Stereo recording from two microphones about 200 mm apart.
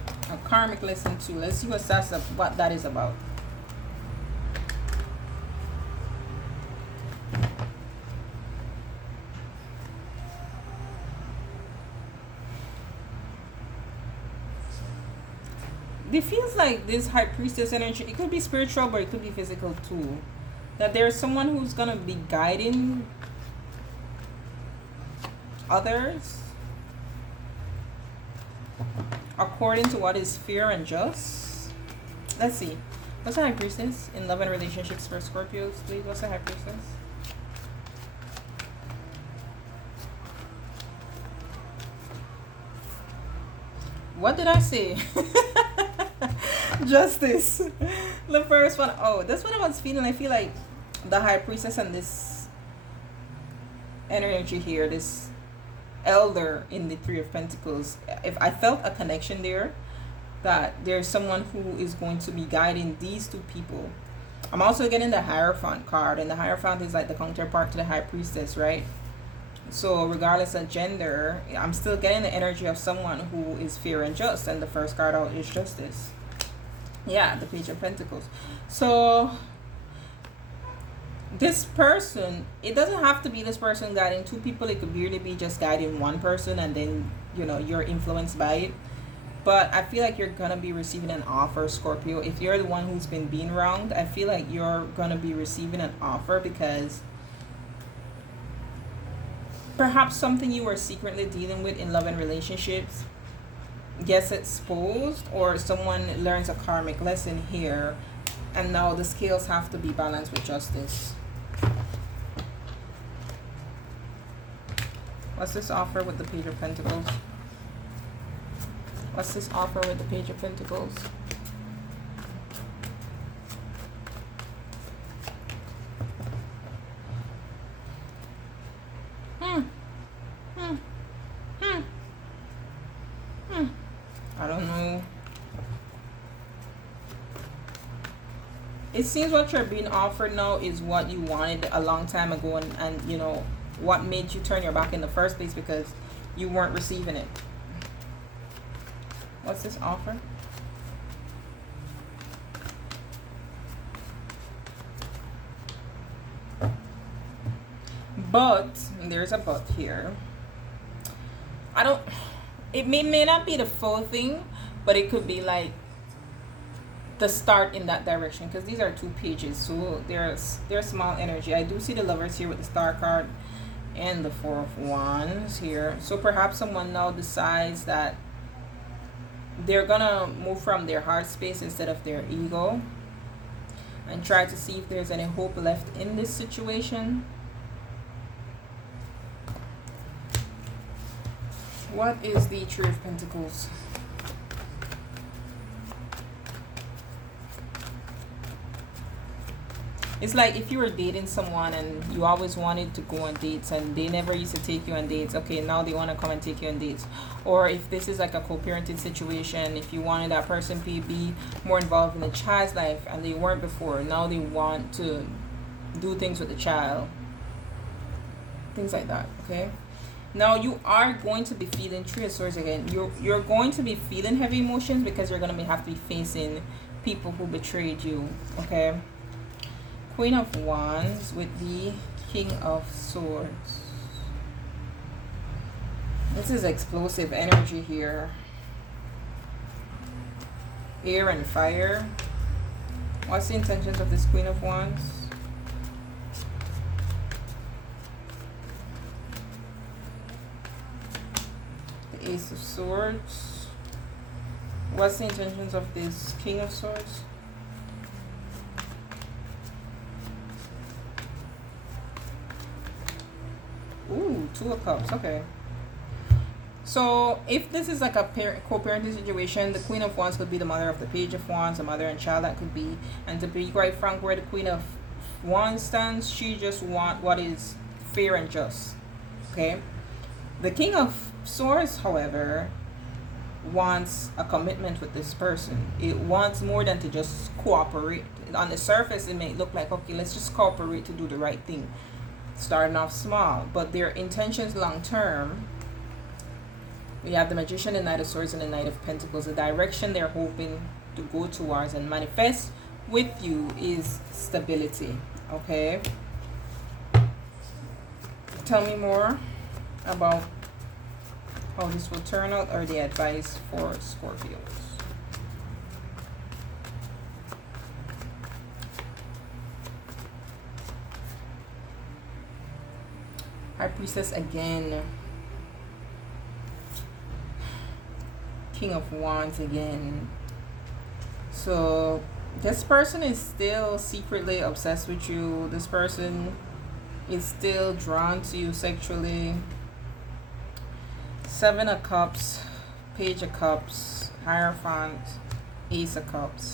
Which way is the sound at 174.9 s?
25° right (ahead or behind).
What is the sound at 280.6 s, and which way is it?
Speech, 25° right (ahead or behind).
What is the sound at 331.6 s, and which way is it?
A woman's voice, 25° right (ahead or behind).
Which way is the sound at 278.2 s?
25° right (ahead or behind).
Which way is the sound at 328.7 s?
30° right (ahead or behind).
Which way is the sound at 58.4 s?
30° right (ahead or behind).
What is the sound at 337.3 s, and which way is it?
A woman's voice, 25° right (ahead or behind).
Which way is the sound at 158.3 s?
25° right (ahead or behind).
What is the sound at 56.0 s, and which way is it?
Speech, 30° right (ahead or behind).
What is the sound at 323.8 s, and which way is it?
A woman's voice, 25° right (ahead or behind).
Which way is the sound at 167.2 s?
25° right (ahead or behind).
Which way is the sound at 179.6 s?
25° right (ahead or behind).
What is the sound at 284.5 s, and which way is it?
Speech, 30° right (ahead or behind).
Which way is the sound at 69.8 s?
30° right (ahead or behind).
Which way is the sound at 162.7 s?
35° right (ahead or behind).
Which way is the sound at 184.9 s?
25° right (ahead or behind).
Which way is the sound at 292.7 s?
25° right (ahead or behind).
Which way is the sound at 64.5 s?
30° right (ahead or behind).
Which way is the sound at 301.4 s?
30° right (ahead or behind).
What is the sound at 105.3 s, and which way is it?
Speech, 35° right (ahead or behind).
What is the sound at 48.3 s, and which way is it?
A woman's voice, 30° right (ahead or behind).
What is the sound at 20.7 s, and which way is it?
A woman's voice, 35° right (ahead or behind).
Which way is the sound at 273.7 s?
30° right (ahead or behind).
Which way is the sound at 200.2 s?
30° right (ahead or behind).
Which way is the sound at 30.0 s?
30° right (ahead or behind).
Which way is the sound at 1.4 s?
25° right (ahead or behind).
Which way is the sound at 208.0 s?
25° right (ahead or behind).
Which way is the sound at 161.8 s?
25° right (ahead or behind).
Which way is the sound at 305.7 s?
30° right (ahead or behind).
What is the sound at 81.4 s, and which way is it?
A woman's voice, 30° right (ahead or behind).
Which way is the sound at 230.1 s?
25° right (ahead or behind).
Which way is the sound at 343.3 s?
25° right (ahead or behind).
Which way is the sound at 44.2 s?
25° right (ahead or behind).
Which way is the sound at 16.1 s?
30° right (ahead or behind).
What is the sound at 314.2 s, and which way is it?
Speech, 40° right (ahead or behind).